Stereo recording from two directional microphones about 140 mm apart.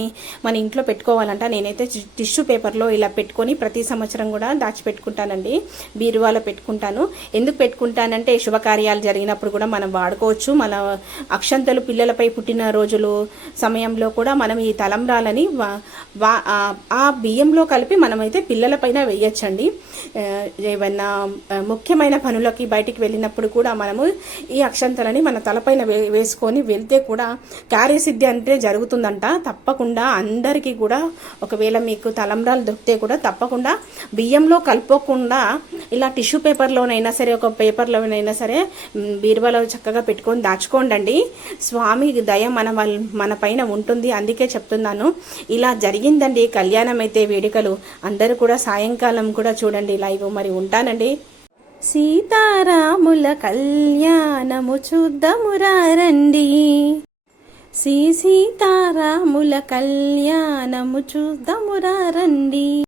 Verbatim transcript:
మన ఇంట్లో పెట్టుకోవాలంట. నేనైతే టిష్యూ పేపర్లో ఇలా పెట్టుకొని ప్రతి సంవత్సరం కూడా దాచిపెట్టుకుంటానండి, బీరువాలో పెట్టుకుంటాను. ఎందుకు పెట్టుకుంటానంటే శుభకార్యాలు జరిగినప్పుడు కూడా మనం వాడుకోవచ్చు. మన అక్షంతలు పిల్లలపై పుట్టిన రోజులు సమయంలో కూడా మనం ఈ తలంబ్రాలని వా ఆ బియ్యంలో కలిపి మనమైతే పిల్లలపైన వేయచ్చండి. ఏమైనా ముఖ్యమైన పనులకి బయటికి వెళ్ళినప్పుడు కూడా మనము ఈ అక్షంతలని మన తలపైన వే వేసుకొని వెళ్తే కూడా కార్యసిద్ధి అంటే జరుగుతుందంట. తప్పకుండా అందరికీ కూడా ఒకవేళ మీకు తలంబ్రాలు దొరికితే కూడా తప్పకుండా బియ్యంలో కలుపుకోకుండా ఇలా టిష్యూ పేపర్లోనైనా సరే ఒక పేపర్లోనైనా సరే బీరువాలో చక్కగా పెట్టుకొని దాచుకోండి. స్వామి దయ మన మన పైన ఉంటుంది. అందుకే చెప్తున్నాను. ఇలా జరిగిందండి కళ్యాణం అయితే వేడుకలు. అందరూ కూడా సాయంకాలం కూడా చూడండి లైవ్. మరి ఉంటానండి. సీతారాముల కళ్యాణము చూద్దాము రండి, శ్రీ సీతారాముల కళ్యాణము చూద్దాము రండి.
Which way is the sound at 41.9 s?
10° right (ahead or behind).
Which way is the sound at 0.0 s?
10° right (ahead or behind).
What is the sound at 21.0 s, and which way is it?
Speech, 15° right (ahead or behind).